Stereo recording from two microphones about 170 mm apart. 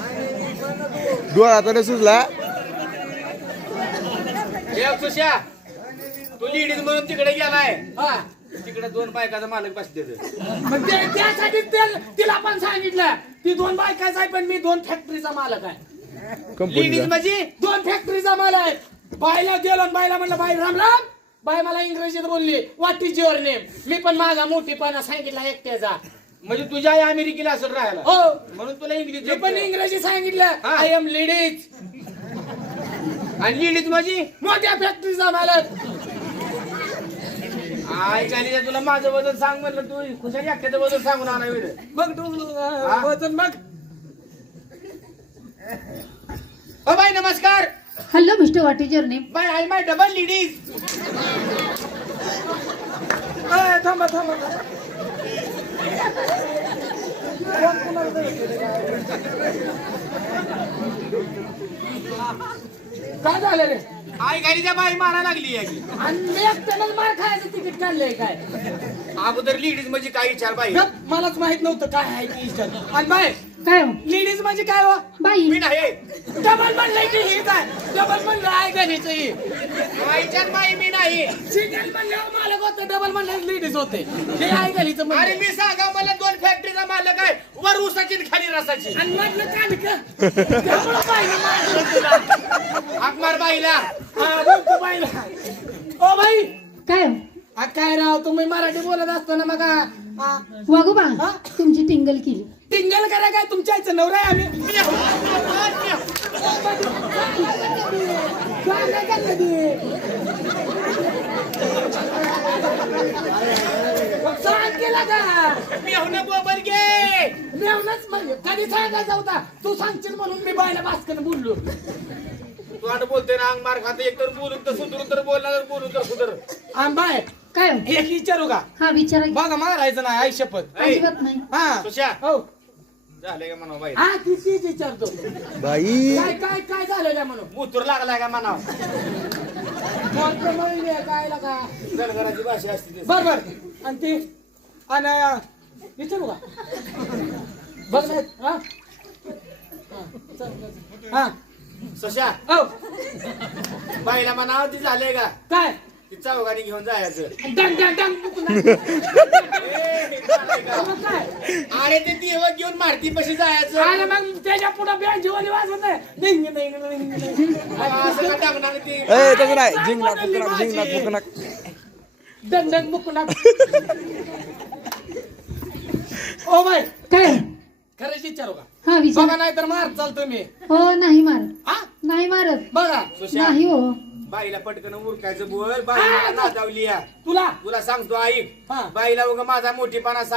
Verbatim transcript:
দু হাজার সুজলা तो लेडीज म्हणून तिकडे गेलाय तिकडे दोन बायकाचा मालक बसते त्यासाठी तिला पण सांगितलं ती दोन बायकाचा आहे पण मी दोन फॅक्टरीचा मालक आहे लेडीज म्हणजे दोन फॅक्टरीचा मालक आहे बायला गेलो बायला म्हणलं बाई राम राम बाय मला इंग्रजीत बोलली व्हॉट इज युअर नेम मी पण माझा मोठीपणा सांगितला एकट्याचा म्हणजे तुझ्या आई अमेरिकेला असं राहायला हो म्हणून तुला इंग्रजी पण इंग्रजी सांगितलं आय एम लेडीज आणि लेडीज माझी मोठ्या फॅक्टरीचा मालक आई गाली तुला माझं वजन सांग म्हणलं तू खुशाली एकट्याचं वजन सांगून आणाय बघ तू वजन बघ ओ बाई नमस्कार hello mister what is your name by I my double ladies ए थांबा थांबा काय झालं रे आई गाडीच्या बाई मारा लागली आणि एकट्यालाच मार खायचं तिकीट काढलंय काय अगोदर लेडीज म्हणजे काय विचार बाई मलाच माहित नव्हतं काय आहे की विचार आणि बाई काय लेडीज म्हणजे काय हो बाई मी नाही डबल म्हणलंय की हीच आहे डबल म्हणलं आहे गाडीचं ही विचार बाई मी नाही सिंगल म्हणल्यावर मालक होतं डबल म्हणलं लेडीज होते हे आहे गाडीचं अरे मी सांगा मला दोन फॅक्टरीचा मालक आहे वर उसाची खाली रसाची आणि म्हटलं काय का अकमार बाईला बाईला ओ बाई काय काय राव तुम्ही मराठी बोलत असताना मग वागोबा तुमची टिंगल केली टिंगल करा काय तुमच्या आईचं नवरा आहे आम्ही सांग केला का मेवणं बोबर घे मेवणच कधी सांगायचा होता तू सांगशील म्हणून मी बायला बास्कन बोललो तू आता बोलतोय ना अंग मार खाते एक तर बोलून तर सुधरून तर बोलणार बोलून तर सुधर आंबाय काय एक विचारू का हा विचारा बघा मारायचं नाही आई शपथ अजिबात नाही हा सुशा हो झालंय का म्हणा बाई हा ती तीच विचारतो बाई काय काय काय झालं का म्हणून मुतूर लागलाय का म्हणा काय लागा गणगराची भाषा असते बरोबर आणि ती आणि विचारू का बघ हा हा सुशा हो बाईला म्हणा ती झालंय का काय ती चौघानी घेऊन जायचं डंग डंग डंग अरे ते ती घेऊन मारती पशी जायचं अरे मग त्याच्या पुढे बँड जीवानी वाजवत नाही असं का टाकणार ती ए तसं नाही जिंगना फुकना जिंगना फुकना डंग डंग मुकना ओ बाई काय खरंच विचारू का हा विचार बघा नाही तर मार चालतो मी हो नाही मार हा नाही मारत बघा नाही हो बाईला पटकन उरकायचं बोल बाईला नादावली तुला तुला सांगतो ऐक बाईला उगा माझा मोठीपणा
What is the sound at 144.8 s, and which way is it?
Speech, 10° right (ahead or behind).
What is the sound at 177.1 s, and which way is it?
A woman's voice, 40° left (ahead or behind).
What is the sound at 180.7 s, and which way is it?
A woman's voice, 35° left (ahead or behind).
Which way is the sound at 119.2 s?
20° right (ahead or behind).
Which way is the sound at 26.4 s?
Centre (ahead or behind).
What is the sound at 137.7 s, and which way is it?
Speech, 10° right (ahead or behind).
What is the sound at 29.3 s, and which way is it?
A woman's voice, 20° right (ahead or behind).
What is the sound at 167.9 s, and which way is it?
A man's voice, 20° right (ahead or behind).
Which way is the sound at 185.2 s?
20° right (ahead or behind).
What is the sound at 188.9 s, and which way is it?
A man's voice, 20° right (ahead or behind).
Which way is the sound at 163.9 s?
Centre (ahead or behind).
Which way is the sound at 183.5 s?
35° left (ahead or behind).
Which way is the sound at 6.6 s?
Centre (ahead or behind).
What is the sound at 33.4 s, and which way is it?
A man's voice, 5° left (ahead or behind).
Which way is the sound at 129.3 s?
5° right (ahead or behind).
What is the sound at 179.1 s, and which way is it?
A man's voice, 5° right (ahead or behind).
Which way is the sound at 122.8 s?
10° left (ahead or behind).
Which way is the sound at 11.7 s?
15° right (ahead or behind).